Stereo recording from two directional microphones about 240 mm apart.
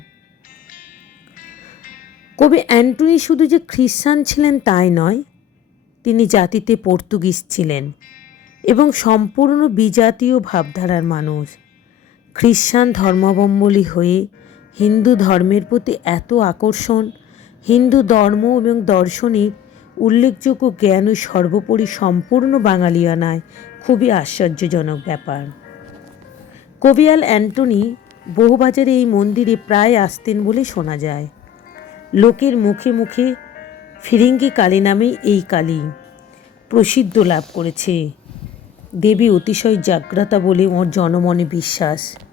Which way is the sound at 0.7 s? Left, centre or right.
Left.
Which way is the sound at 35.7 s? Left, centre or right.
Left.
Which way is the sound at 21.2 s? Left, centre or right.
Left.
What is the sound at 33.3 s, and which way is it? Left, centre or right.
Music, left.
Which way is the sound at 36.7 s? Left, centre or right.
Left.